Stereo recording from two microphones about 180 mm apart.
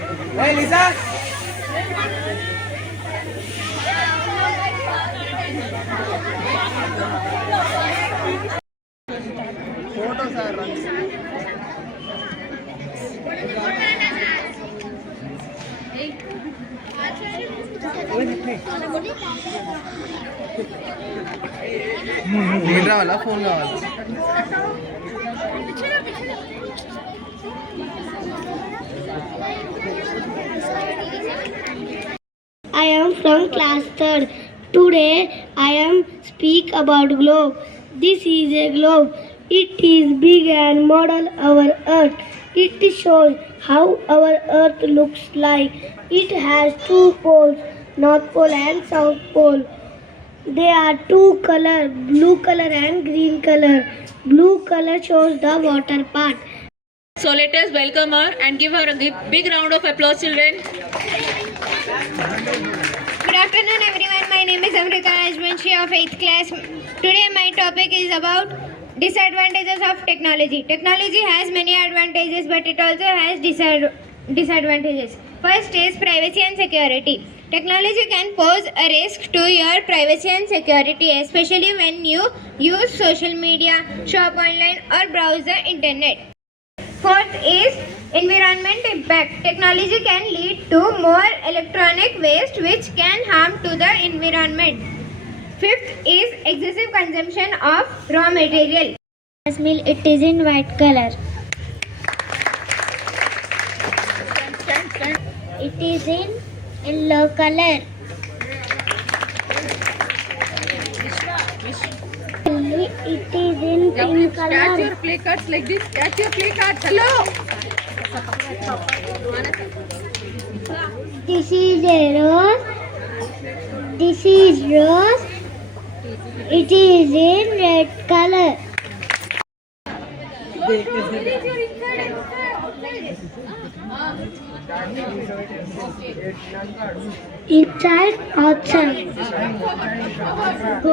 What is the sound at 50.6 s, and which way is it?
A woman's voice, 35° right (ahead or behind).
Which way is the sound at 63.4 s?
40° right (ahead or behind).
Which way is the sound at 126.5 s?
50° right (ahead or behind).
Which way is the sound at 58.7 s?
90° right.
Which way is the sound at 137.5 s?
70° right (ahead or behind).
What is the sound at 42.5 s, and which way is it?
A child's voice, 45° right (ahead or behind).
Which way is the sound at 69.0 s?
40° right (ahead or behind).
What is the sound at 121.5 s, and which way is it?
A child's voice, 40° right (ahead or behind).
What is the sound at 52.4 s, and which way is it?
A woman's voice, 55° right (ahead or behind).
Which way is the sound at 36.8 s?
40° right (ahead or behind).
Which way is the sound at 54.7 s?
35° right (ahead or behind).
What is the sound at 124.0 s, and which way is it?
A child's voice, 45° right (ahead or behind).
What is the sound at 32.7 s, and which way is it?
A child's voice, 35° right (ahead or behind).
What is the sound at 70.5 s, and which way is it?
A woman's voice, 40° right (ahead or behind).